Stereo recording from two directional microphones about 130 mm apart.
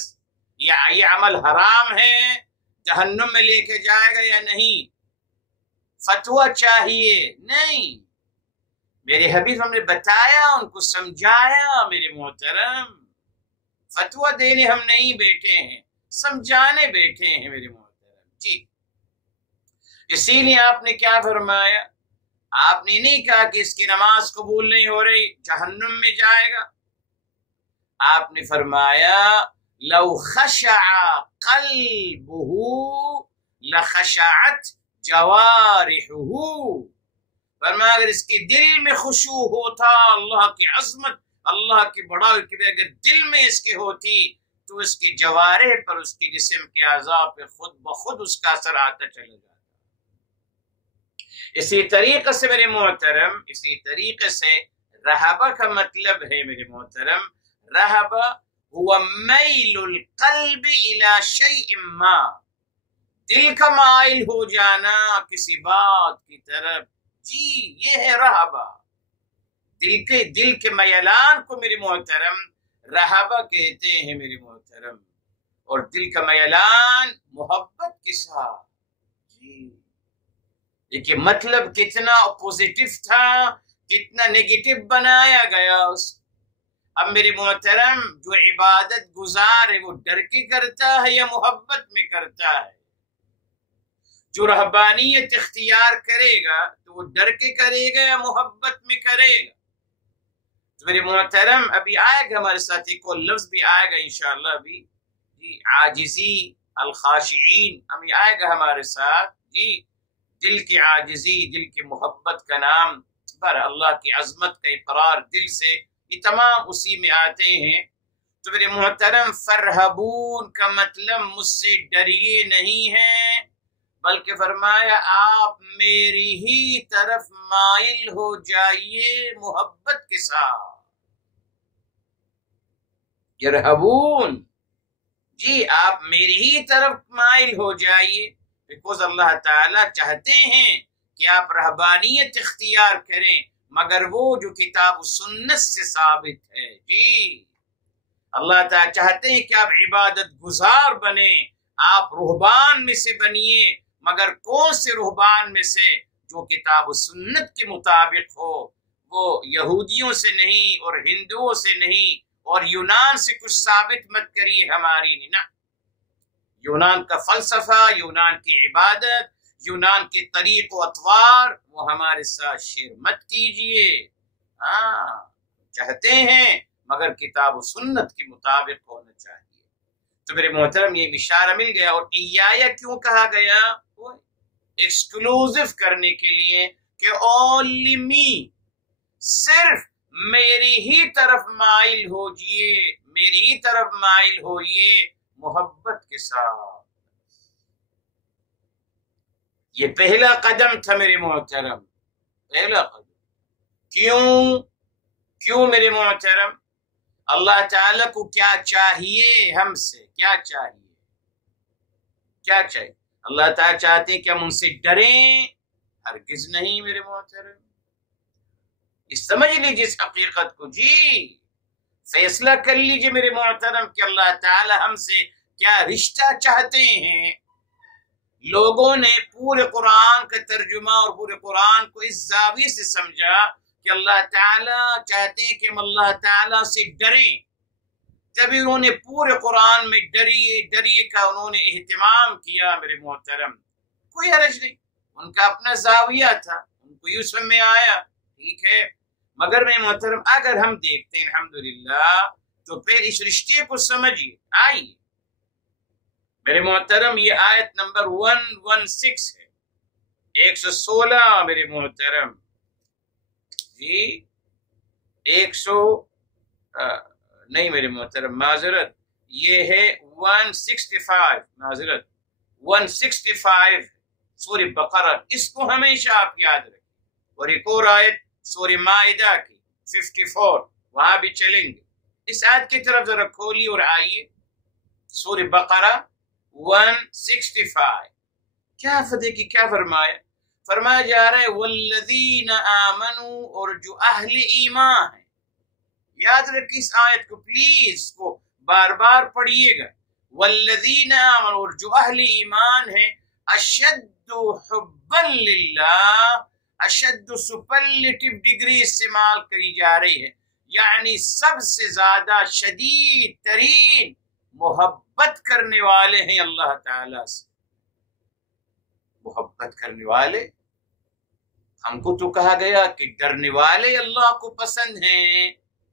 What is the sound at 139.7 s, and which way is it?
A man's voice, 40° right (ahead or behind).